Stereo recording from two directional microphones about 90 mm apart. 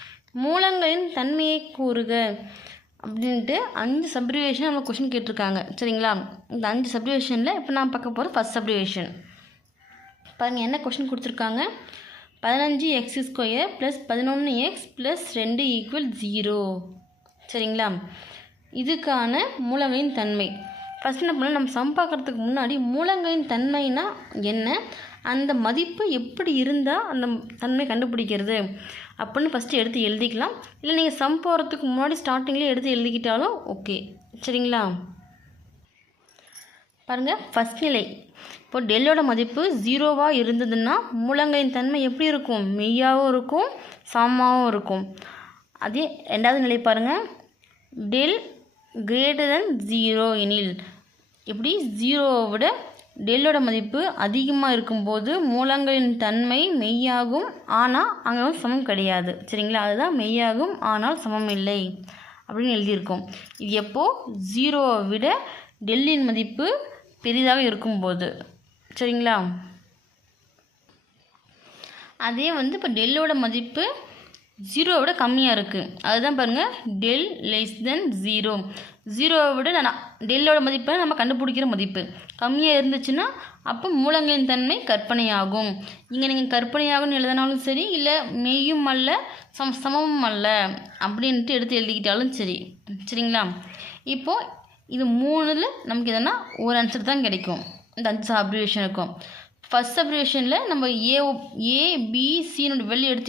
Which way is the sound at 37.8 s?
15° right (ahead or behind).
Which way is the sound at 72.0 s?
25° right (ahead or behind).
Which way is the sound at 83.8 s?
35° right (ahead or behind).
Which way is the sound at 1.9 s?
35° right (ahead or behind).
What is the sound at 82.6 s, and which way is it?
A woman's voice, 20° right (ahead or behind).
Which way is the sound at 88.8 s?
15° right (ahead or behind).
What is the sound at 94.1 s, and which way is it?
A woman's voice, 45° right (ahead or behind).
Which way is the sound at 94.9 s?
35° right (ahead or behind).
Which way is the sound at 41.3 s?
Centre (ahead or behind).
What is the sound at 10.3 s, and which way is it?
A woman's voice, 40° right (ahead or behind).